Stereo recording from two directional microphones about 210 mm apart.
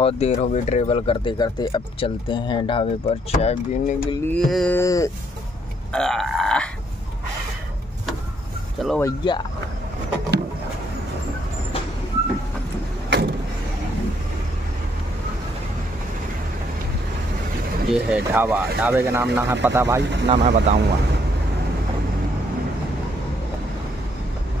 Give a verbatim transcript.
बहुत देर हो गई ट्रेवल करते करते, अब चलते हैं ढाबे पर चाय पीने के लिए। चलो भैया। ये है ढाबा, ढाबे का नाम ना है पता भाई, ना मैं बताऊंगा।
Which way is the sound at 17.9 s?
5° right (ahead or behind).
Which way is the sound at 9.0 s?
20° left (ahead or behind).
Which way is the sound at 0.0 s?
30° left (ahead or behind).